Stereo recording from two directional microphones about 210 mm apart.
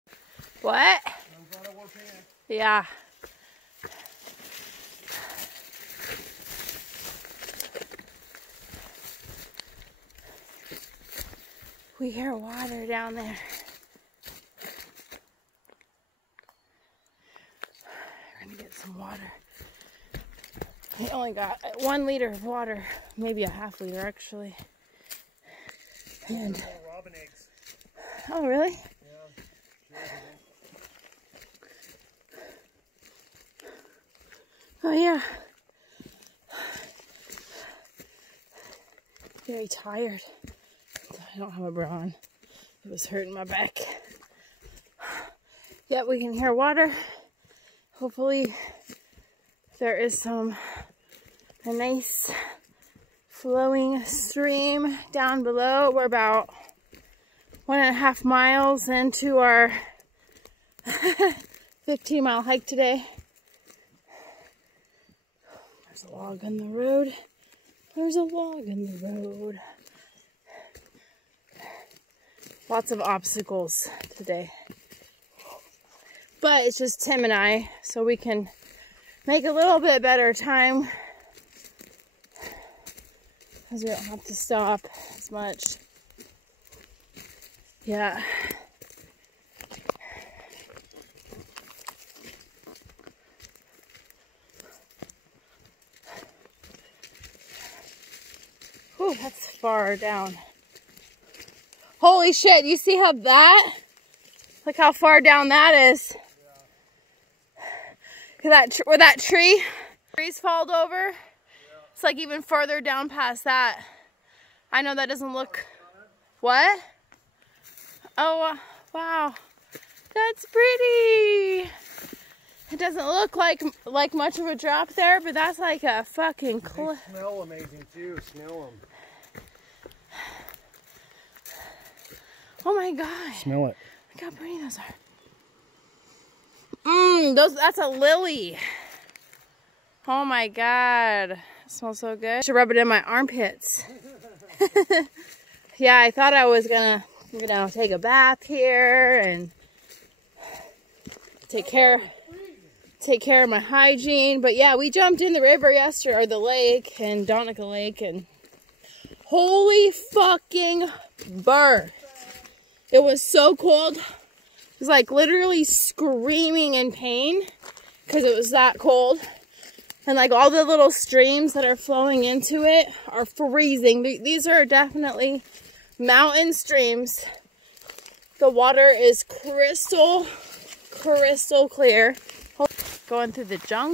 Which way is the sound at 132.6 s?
5° right (ahead or behind).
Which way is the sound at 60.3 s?
55° left (ahead or behind).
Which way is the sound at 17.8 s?
10° right (ahead or behind).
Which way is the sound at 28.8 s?
50° left (ahead or behind).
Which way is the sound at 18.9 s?
5° right (ahead or behind).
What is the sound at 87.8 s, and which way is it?
Speech, 10° right (ahead or behind).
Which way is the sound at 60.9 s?
15° right (ahead or behind).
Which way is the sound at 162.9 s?
30° right (ahead or behind).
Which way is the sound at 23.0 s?
15° right (ahead or behind).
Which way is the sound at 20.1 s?
50° left (ahead or behind).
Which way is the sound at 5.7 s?
50° left (ahead or behind).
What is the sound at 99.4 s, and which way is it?
Speech, 10° right (ahead or behind).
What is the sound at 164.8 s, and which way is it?
A woman's voice, 15° right (ahead or behind).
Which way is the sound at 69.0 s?
25° right (ahead or behind).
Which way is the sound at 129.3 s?
50° left (ahead or behind).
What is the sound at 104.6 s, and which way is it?
Speech, 10° right (ahead or behind).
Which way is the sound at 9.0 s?
50° left (ahead or behind).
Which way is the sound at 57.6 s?
10° right (ahead or behind).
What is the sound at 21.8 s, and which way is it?
Speech, 5° right (ahead or behind).